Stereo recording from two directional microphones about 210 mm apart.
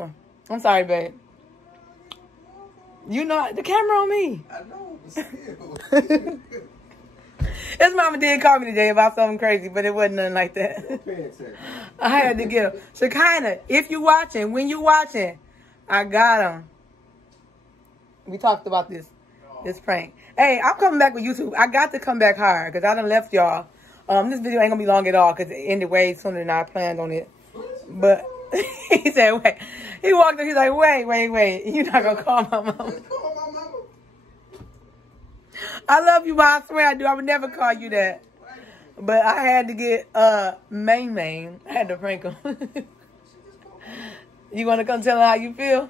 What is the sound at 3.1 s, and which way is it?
Speech, centre (ahead or behind).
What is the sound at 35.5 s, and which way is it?
Speech, 15° right (ahead or behind).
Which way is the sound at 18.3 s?
15° right (ahead or behind).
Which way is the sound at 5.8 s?
15° right (ahead or behind).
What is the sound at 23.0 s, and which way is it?
Speech, 10° right (ahead or behind).